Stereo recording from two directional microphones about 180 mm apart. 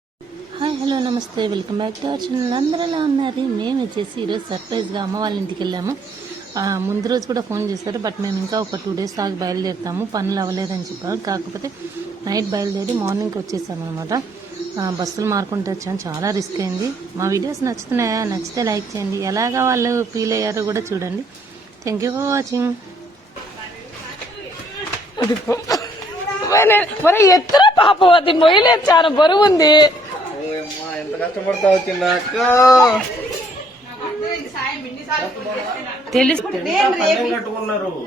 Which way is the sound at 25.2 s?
15° left (ahead or behind).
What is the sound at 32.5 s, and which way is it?
Speech, 20° left (ahead or behind).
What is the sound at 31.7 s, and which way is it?
Speech, centre (ahead or behind).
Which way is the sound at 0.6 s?
25° right (ahead or behind).